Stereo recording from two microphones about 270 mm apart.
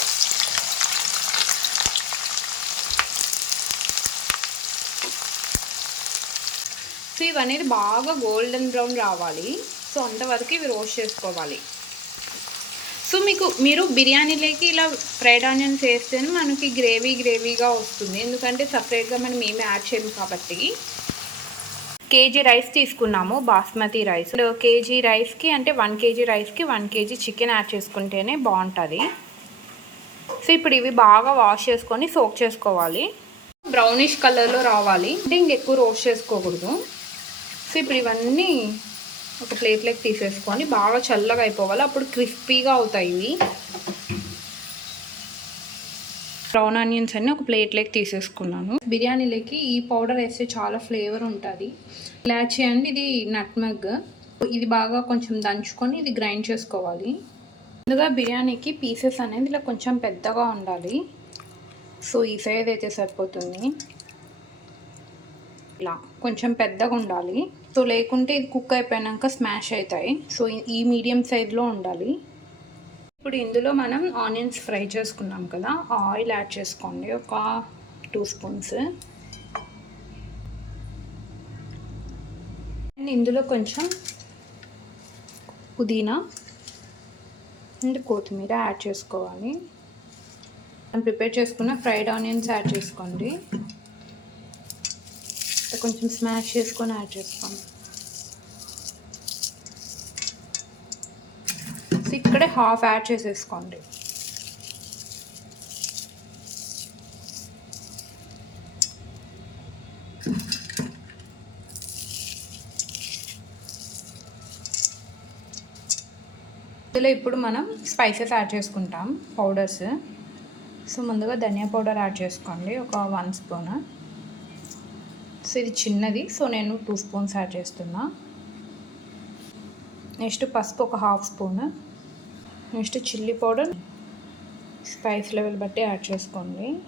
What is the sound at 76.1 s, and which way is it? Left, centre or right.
A woman's voice, centre.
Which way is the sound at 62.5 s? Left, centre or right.
Right.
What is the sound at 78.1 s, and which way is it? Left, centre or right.
A woman's voice, centre.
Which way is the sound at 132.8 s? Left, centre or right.
Centre.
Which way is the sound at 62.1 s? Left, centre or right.
Centre.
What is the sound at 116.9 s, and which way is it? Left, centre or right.
A woman's voice, centre.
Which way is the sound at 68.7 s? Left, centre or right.
Centre.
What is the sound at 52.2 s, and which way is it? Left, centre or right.
Speech, centre.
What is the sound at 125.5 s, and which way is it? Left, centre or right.
A woman's voice, centre.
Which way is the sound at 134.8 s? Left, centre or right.
Centre.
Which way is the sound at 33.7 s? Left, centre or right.
Centre.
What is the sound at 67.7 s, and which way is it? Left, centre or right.
Speech, right.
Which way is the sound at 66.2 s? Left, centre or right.
Centre.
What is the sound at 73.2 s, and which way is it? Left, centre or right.
A woman's voice, centre.